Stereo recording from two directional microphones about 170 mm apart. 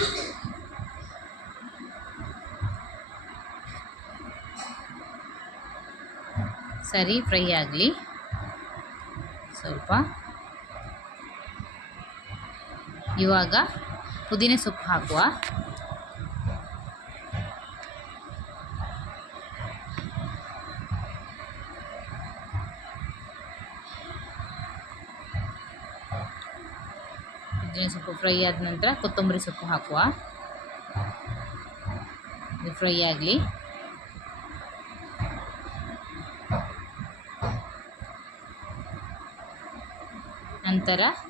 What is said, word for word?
ಸರಿ ಫ್ರೈ ಆಗಲಿ ಸ್ವಲ್ಪ. ಇವಾಗ ಪುದೀನ ಸೊಪ್ಪು ಹಾಕುವ. ಪುದೀನ ಸೊಪ್ಪು ಫ್ರೈ ಆದ ನಂತರ ಕೊತ್ತಂಬರಿ ಸೊಪ್ಪು ಹಾಕುವ. ಇದು ಫ್ರೈ ಆಗಲಿ. ನಂತರ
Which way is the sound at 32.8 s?
30° left (ahead or behind).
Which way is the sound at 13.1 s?
25° left (ahead or behind).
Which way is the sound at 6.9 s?
25° left (ahead or behind).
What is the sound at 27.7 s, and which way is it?
Speech, 30° left (ahead or behind).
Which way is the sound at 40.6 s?
30° left (ahead or behind).